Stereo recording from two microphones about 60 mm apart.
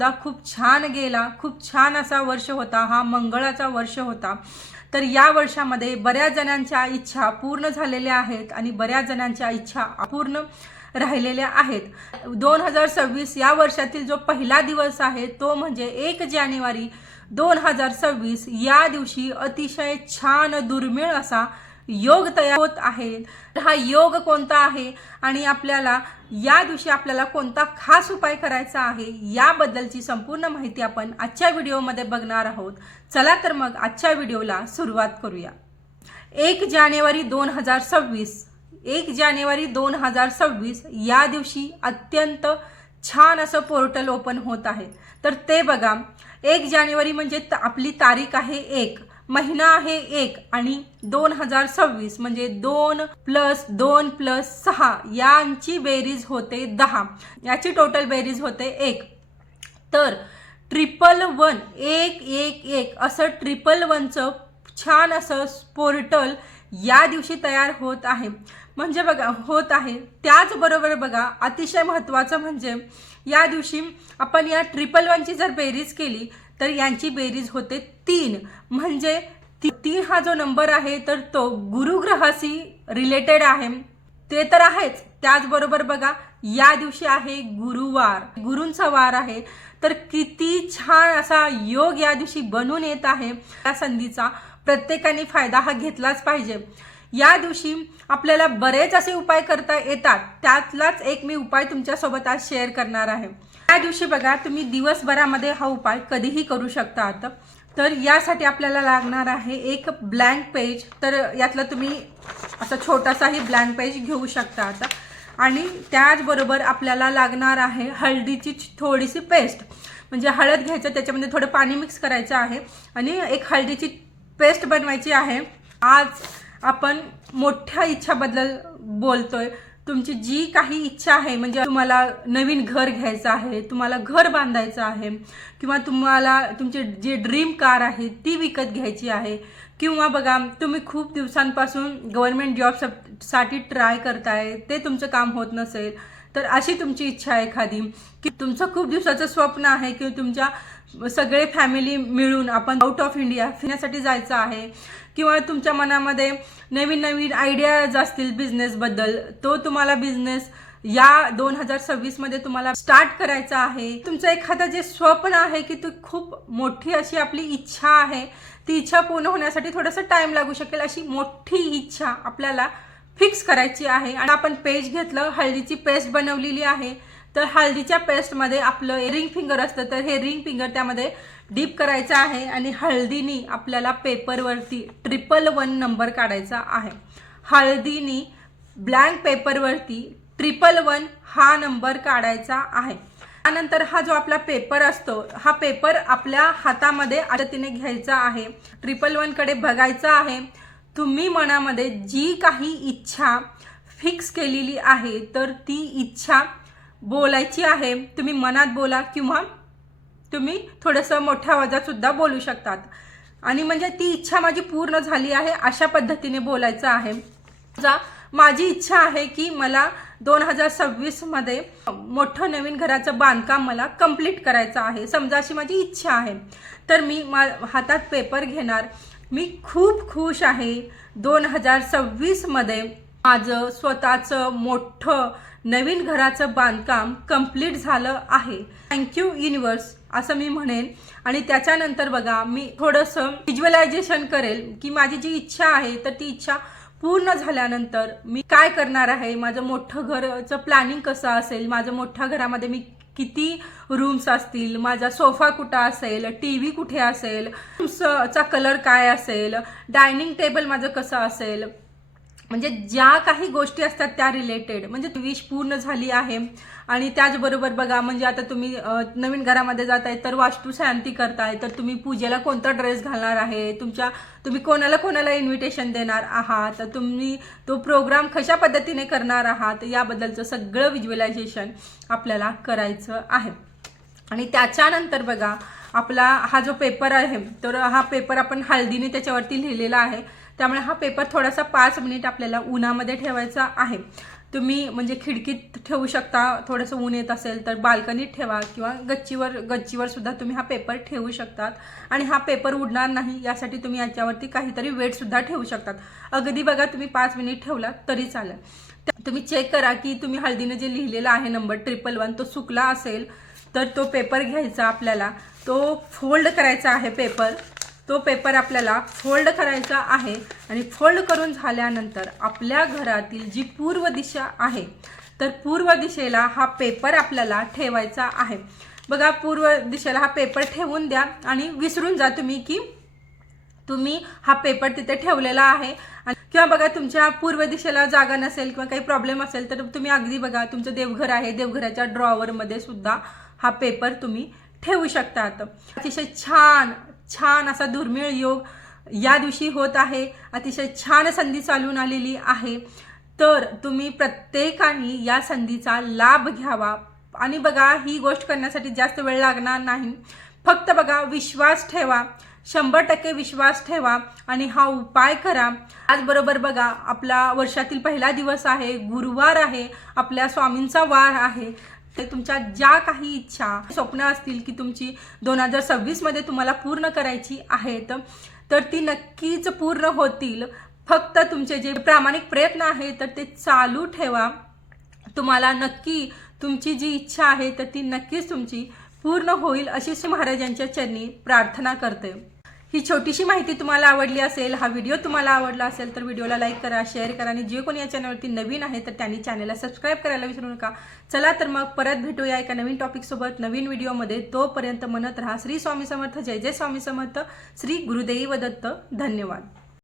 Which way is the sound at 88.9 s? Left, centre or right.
Centre.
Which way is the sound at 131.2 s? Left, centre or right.
Centre.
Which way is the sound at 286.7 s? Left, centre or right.
Right.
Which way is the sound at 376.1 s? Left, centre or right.
Centre.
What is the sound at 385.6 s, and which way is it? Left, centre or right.
A woman's voice, centre.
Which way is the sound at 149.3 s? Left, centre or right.
Centre.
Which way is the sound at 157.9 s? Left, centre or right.
Centre.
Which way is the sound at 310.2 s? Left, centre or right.
Centre.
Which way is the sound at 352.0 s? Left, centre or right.
Right.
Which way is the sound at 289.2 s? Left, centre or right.
Right.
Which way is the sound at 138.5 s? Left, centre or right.
Centre.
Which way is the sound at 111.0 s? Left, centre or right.
Centre.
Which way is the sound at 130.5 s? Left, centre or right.
Centre.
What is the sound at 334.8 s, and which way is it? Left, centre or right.
A woman's voice, centre.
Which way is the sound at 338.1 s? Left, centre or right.
Centre.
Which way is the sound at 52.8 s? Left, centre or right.
Left.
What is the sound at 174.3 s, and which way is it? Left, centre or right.
A woman's voice, centre.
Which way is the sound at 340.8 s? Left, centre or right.
Centre.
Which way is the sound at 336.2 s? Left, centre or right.
Centre.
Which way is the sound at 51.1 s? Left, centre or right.
Centre.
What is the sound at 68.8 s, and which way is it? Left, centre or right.
A woman's voice, centre.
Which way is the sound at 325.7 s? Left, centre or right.
Centre.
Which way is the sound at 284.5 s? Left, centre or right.
Centre.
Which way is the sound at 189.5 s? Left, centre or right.
Right.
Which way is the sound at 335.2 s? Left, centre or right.
Centre.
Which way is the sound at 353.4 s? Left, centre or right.
Centre.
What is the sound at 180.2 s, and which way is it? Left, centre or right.
A woman's voice, centre.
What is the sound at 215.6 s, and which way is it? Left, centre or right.
A woman's voice, centre.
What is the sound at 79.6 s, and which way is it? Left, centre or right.
A woman's voice, centre.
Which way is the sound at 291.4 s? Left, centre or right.
Right.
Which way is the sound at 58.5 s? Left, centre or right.
Centre.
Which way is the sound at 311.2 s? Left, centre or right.
Centre.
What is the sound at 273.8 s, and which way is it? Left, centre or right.
A woman's voice, centre.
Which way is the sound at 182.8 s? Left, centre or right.
Centre.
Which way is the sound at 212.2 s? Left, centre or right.
Centre.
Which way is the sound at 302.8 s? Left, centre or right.
Centre.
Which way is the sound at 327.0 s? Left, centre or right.
Centre.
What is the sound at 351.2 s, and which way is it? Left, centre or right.
A woman's voice, centre.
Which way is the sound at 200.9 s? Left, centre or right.
Centre.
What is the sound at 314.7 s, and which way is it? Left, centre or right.
A woman's voice, centre.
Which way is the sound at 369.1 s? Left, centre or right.
Centre.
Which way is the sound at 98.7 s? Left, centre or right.
Centre.